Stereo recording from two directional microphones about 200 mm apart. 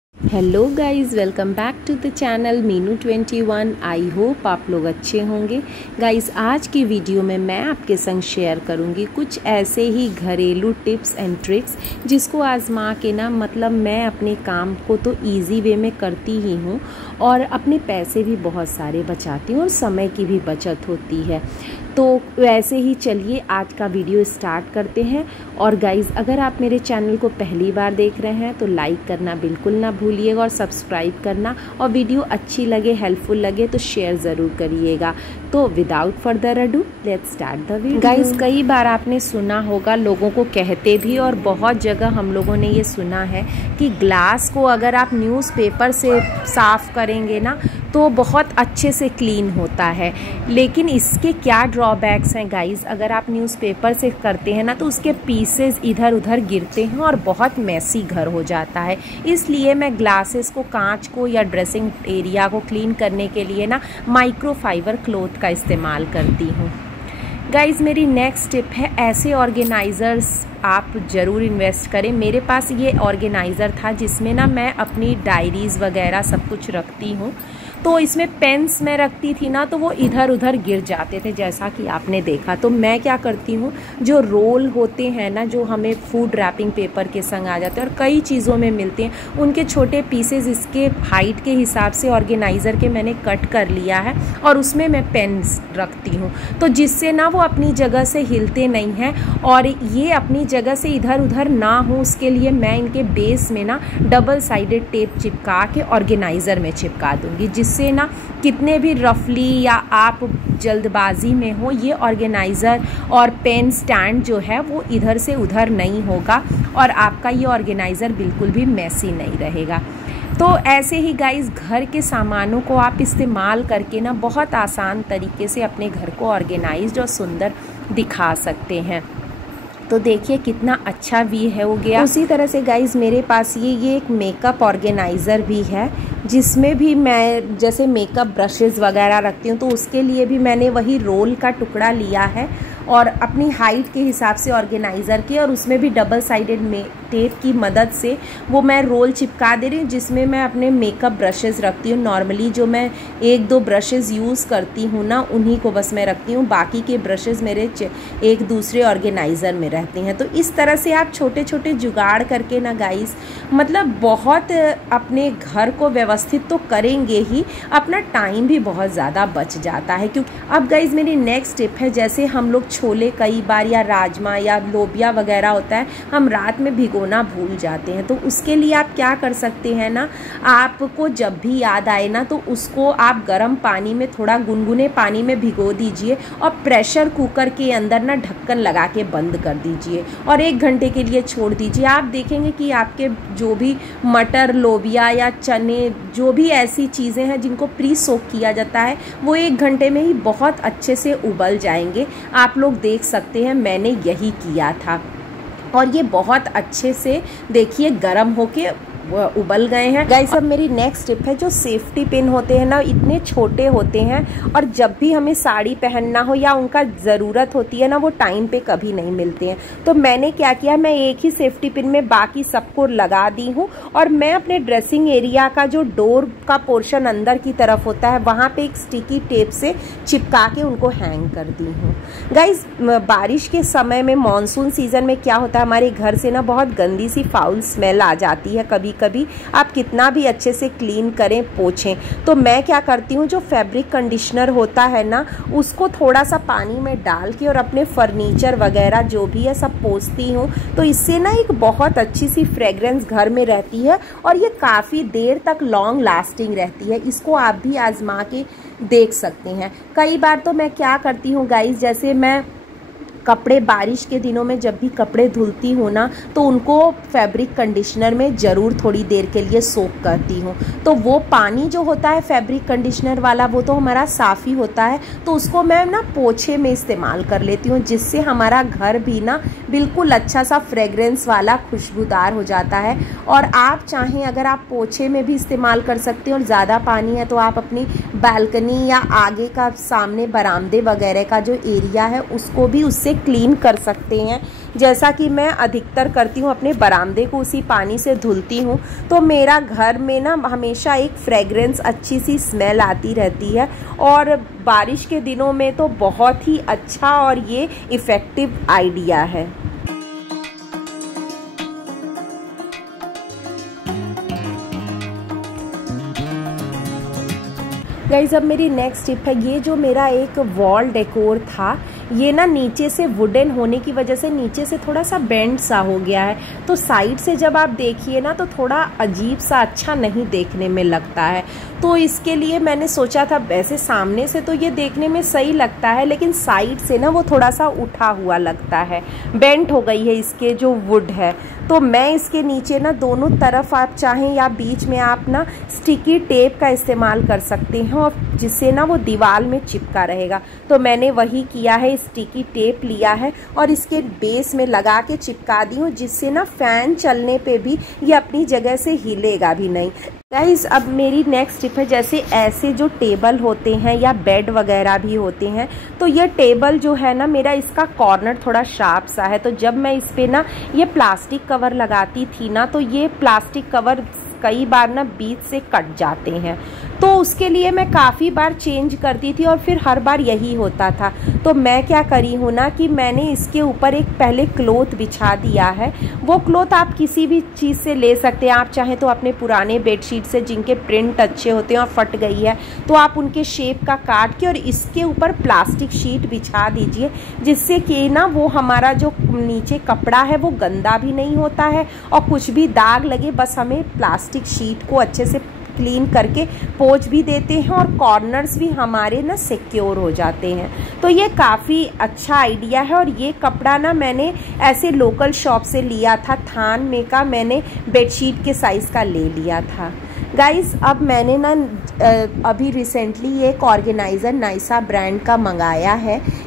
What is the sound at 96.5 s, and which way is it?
A woman's voice, centre (ahead or behind).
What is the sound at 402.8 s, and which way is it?
A woman's voice, 10° left (ahead or behind).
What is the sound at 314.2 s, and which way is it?
Music, centre (ahead or behind).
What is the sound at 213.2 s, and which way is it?
Speech, 10° left (ahead or behind).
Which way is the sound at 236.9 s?
10° left (ahead or behind).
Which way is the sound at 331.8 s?
Centre (ahead or behind).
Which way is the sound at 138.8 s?
5° left (ahead or behind).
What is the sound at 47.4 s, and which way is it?
A woman's voice, 5° left (ahead or behind).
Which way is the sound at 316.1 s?
Centre (ahead or behind).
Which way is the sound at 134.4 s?
5° right (ahead or behind).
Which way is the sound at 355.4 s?
15° left (ahead or behind).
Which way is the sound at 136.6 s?
5° left (ahead or behind).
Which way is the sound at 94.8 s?
5° right (ahead or behind).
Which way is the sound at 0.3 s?
5° right (ahead or behind).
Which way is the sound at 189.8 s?
5° left (ahead or behind).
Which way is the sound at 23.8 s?
10° left (ahead or behind).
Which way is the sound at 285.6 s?
10° left (ahead or behind).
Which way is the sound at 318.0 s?
10° left (ahead or behind).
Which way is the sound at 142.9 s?
10° left (ahead or behind).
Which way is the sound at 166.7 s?
5° left (ahead or behind).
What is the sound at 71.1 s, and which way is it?
A woman's voice, centre (ahead or behind).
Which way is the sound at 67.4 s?
Centre (ahead or behind).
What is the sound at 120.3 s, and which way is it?
A woman's voice, 5° right (ahead or behind).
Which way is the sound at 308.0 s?
15° left (ahead or behind).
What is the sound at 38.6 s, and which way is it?
Speech, 5° right (ahead or behind).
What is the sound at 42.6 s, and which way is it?
A woman's voice, 10° left (ahead or behind).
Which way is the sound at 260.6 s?
10° left (ahead or behind).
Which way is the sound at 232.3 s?
15° left (ahead or behind).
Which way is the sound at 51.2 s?
5° left (ahead or behind).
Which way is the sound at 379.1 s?
5° left (ahead or behind).